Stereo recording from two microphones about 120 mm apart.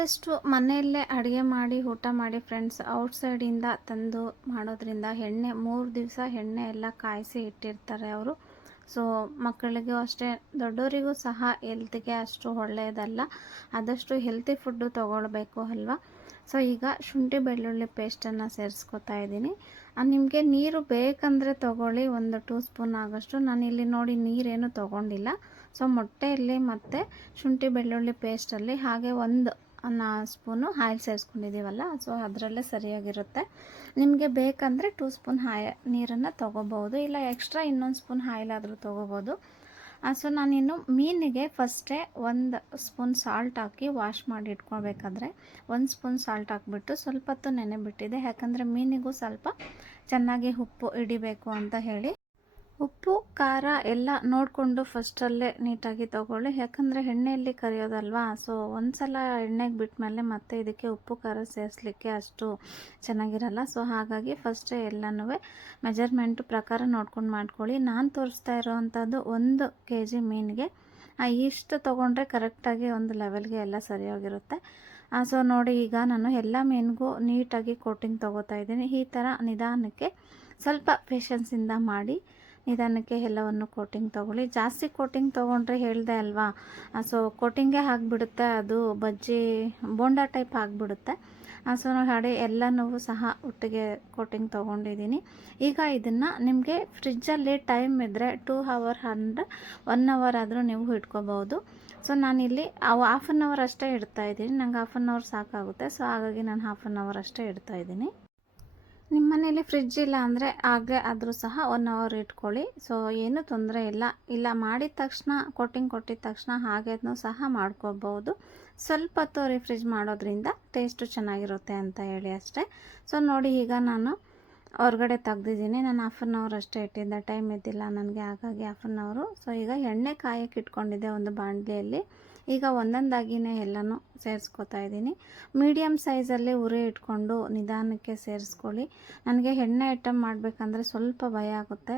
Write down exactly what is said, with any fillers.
ಅಷ್ಟು ಮನೆಯಲ್ಲೇ ಅಡುಗೆ ಮಾಡಿ ಊಟ ಮಾಡಿ ಫ್ರೆಂಡ್ಸ್. ಔಟ್ಸೈಡಿಂದ ತಂದು ಮಾಡೋದ್ರಿಂದ ಎಣ್ಣೆ ಮೂರು ದಿವಸ ಎಣ್ಣೆ ಎಲ್ಲ ಕಾಯಿಸಿ ಇಟ್ಟಿರ್ತಾರೆ ಅವರು. ಸೊ ಮಕ್ಕಳಿಗೂ ಅಷ್ಟೇ ದೊಡ್ಡವರಿಗೂ ಸಹ ಹೆಲ್ತ್ಗೆ ಅಷ್ಟು ಒಳ್ಳೆಯದಲ್ಲ. ಆದಷ್ಟು ಹೆಲ್ತಿ ಫುಡ್ಡು ತೊಗೊಳ್ಬೇಕು ಅಲ್ವಾ. ಸೊ ಈಗ ಶುಂಠಿ ಬೆಳ್ಳುಳ್ಳಿ ಪೇಸ್ಟನ್ನು ಸೇರಿಸ್ಕೊತಾ ಇದ್ದೀನಿ. ನಿಮಗೆ ನೀರು ಬೇಕಂದರೆ ತೊಗೊಳ್ಳಿ, ಒಂದು ಟೂ ಸ್ಪೂನ್ ಆಗೋಷ್ಟು. ನಾನಿಲ್ಲಿ ನೋಡಿ ನೀರೇನು ತೊಗೊಂಡಿಲ್ಲ. ಸೊ ಮೊಟ್ಟೆಯಲ್ಲಿ ಮತ್ತು ಶುಂಠಿ ಬೆಳ್ಳುಳ್ಳಿ ಪೇಸ್ಟಲ್ಲಿ ಹಾಗೆ ಒಂದು ನಾ ಸ್ಪೂನು ಆಯಿಲ್ ಸೇರಿಸ್ಕೊಂಡಿದ್ದೀವಲ್ಲ, ಸೊ ಅದರಲ್ಲೇ ಸರಿಯಾಗಿರುತ್ತೆ. ನಿಮಗೆ ಬೇಕಂದರೆ ಟೂ ಸ್ಪೂನ್ ಆಯ್ ನೀರನ್ನು ತೊಗೋಬೋದು, ಇಲ್ಲ ಎಕ್ಸ್ಟ್ರಾ ಇನ್ನೊಂದು ಸ್ಪೂನ್ ಆಯಿಲ್ ಆದರೂ ತೊಗೋಬೋದು. ಸೊ ನಾನಿನ್ನು ಮೀನಿಗೆ ಫಸ್ಟೇ ಒಂದು ಸ್ಪೂನ್ ಸಾಲ್ಟ್ ಹಾಕಿ ವಾಶ್ ಮಾಡಿ ಇಟ್ಕೊಳ್ಬೇಕಾದ್ರೆ ಒಂದು ಸ್ಪೂನ್ ಸಾಲ್ಟ್ ಹಾಕ್ಬಿಟ್ಟು ಸ್ವಲ್ಪ ಹೊತ್ತು ನೆನೆ ಬಿಟ್ಟಿದೆ. ಯಾಕಂದರೆ ಮೀನಿಗೂ ಸ್ವಲ್ಪ ಚೆನ್ನಾಗಿ ಉಪ್ಪು ಹಿಡಿಬೇಕು ಅಂತ ಹೇಳಿ. ಉಪ್ಪು ಖಾರ ಎಲ್ಲ ನೋಡಿಕೊಂಡು ಫಸ್ಟಲ್ಲೇ ನೀಟಾಗಿ ತೊಗೊಳ್ಳಿ, ಯಾಕಂದರೆ ಎಣ್ಣೆಯಲ್ಲಿ ಕರಿಯೋದಲ್ವಾ. ಸೊ ಒಂದು ಸಲ ಎಣ್ಣೆಗೆ ಬಿಟ್ಮೇಲೆ ಮತ್ತೆ ಇದಕ್ಕೆ ಉಪ್ಪು ಖಾರ ಸೇರಿಸಲಿಕ್ಕೆ ಅಷ್ಟು ಚೆನ್ನಾಗಿರಲ್ಲ. ಸೊ ಹಾಗಾಗಿ ಫಸ್ಟೇ ಎಲ್ಲನೂ ಮೆಜರ್ಮೆಂಟ್ ಪ್ರಕಾರ ನೋಡ್ಕೊಂಡು ಮಾಡ್ಕೊಳ್ಳಿ. ನಾನು ತೋರಿಸ್ತಾ ಇರೋವಂಥದ್ದು ಒಂದು ಕೆ ಜಿ ಮೀನಿಗೆ ಇಷ್ಟು ತೊಗೊಂಡ್ರೆ ಕರೆಕ್ಟಾಗಿ ಒಂದು ಲೆವೆಲ್ಗೆ ಎಲ್ಲ ಸರಿಯಾಗಿರುತ್ತೆ. ಸೊ ನೋಡಿ ಈಗ ನಾನು ಎಲ್ಲ ಮೀನಿಗೂ ನೀಟಾಗಿ ಕೋಟಿಂಗ್ ತೊಗೋತಾ ಇದ್ದೀನಿ. ಈ ಥರ ನಿಧಾನಕ್ಕೆ ಸ್ವಲ್ಪ ಪೇಷನ್ಸಿಂದ ಮಾಡಿ ನಿಧಾನಕ್ಕೆ ಎಲ್ಲವನ್ನು ಕೋಟಿಂಗ್ ತೊಗೊಳ್ಳಿ. ಜಾಸ್ತಿ ಕೋಟಿಂಗ್ ತೊಗೊಂಡ್ರೆ ಹೇಳಿದೆ ಅಲ್ವಾ, ಸೊ ಕೋಟಿಂಗೇ ಆಗಿಬಿಡುತ್ತೆ, ಅದು ಬಜ್ಜಿ ಬೋಂಡಾ ಟೈಪ್ ಆಗಿಬಿಡುತ್ತೆ. ಸೊ ನೋಡಿ ಎಲ್ಲನೂ ಸಹ ಒಟ್ಟಿಗೆ ಕೋಟಿಂಗ್ ತೊಗೊಂಡಿದ್ದೀನಿ. ಈಗ ಇದನ್ನು ನಿಮಗೆ ಫ್ರಿಜ್ಜಲ್ಲಿ ಟೈಮ್ ಇದ್ದರೆ two hour and one hour ಆದರೂ ನೀವು ಇಟ್ಕೋಬೋದು. ಸೊ ನಾನಿಲ್ಲಿ ಹಾಫ್ ಆನ್ ಅವರ್ ಅಷ್ಟೇ ಇಡ್ತಾಯಿದ್ದೀನಿ, ನಂಗೆ ಹಾಫ್ ಆನ್ ಅವರ್ ಸಾಕಾಗುತ್ತೆ. ಸೊ ಹಾಗಾಗಿ ನಾನು ಹಾಫ್ ಆನ್ ಅವರ್ ಅಷ್ಟೇ ಇಡ್ತಾಯಿದ್ದೀನಿ. ನಿಮ್ಮ ಮನೇಲಿ ಫ್ರಿಡ್ಜ್ ಇಲ್ಲ ಅಂದರೆ ಆಗಲೇ ಆದರೂ ಸಹ ಒನ್ ಅವರ್ ಇಟ್ಕೊಳ್ಳಿ. ಸೊ ಏನೂ ತೊಂದರೆ ಇಲ್ಲ. ಇಲ್ಲ ಮಾಡಿದ ತಕ್ಷಣ ಕೋಟಿಂಗ್ ಕೊಟ್ಟಿದ ತಕ್ಷಣ ಹಾಗೇನೂ ಸಹ ಮಾಡ್ಕೋಬೋದು. ಸ್ವಲ್ಪ ಹೊತ್ತು ರಿಫ್ರಿಜ್ ಮಾಡೋದ್ರಿಂದ ಟೇಸ್ಟು ಚೆನ್ನಾಗಿರುತ್ತೆ ಅಂತ ಹೇಳಿ ಅಷ್ಟೇ. ಸೊ ನೋಡಿ ಈಗ ನಾನು ಹೊರಗಡೆ ತೆಗ್ದಿದ್ದೀನಿ. ನಾನು ಹಾಫ್ ಆನ್ ಅವರ್ ಅಷ್ಟೇ ಇಟ್ಟಿದ್ದೆ, ಟೈಮ್ ಇದ್ದಿಲ್ಲ ನನಗೆ, ಹಾಗಾಗಿ ಹಾಫ್ ಆನ್ ಅವರು. ಸೊ ಈಗ ಎಣ್ಣೆ ಕಾಯಕ್ಕೆ ಇಟ್ಕೊಂಡಿದ್ದೆ ಒಂದು ಬಾಣಲೆಯಲ್ಲಿ. ಈಗ ಒಂದೊಂದಾಗಿಯೇ ಎಲ್ಲನೂ ಸೇರಿಸ್ಕೊತಾ ಇದ್ದೀನಿ. ಮೀಡಿಯಮ್ ಸೈಜಲ್ಲಿ ಉರಿ ಇಟ್ಕೊಂಡು ನಿಧಾನಕ್ಕೆ ಸೇರಿಸ್ಕೊಳ್ಳಿ. ನನಗೆ ಎಣ್ಣೆ ಐಟಮ್ ಮಾಡಬೇಕಂದ್ರೆ ಸ್ವಲ್ಪ ಭಯ ಆಗುತ್ತೆ.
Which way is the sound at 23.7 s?
25° right (ahead or behind).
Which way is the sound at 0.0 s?
25° right (ahead or behind).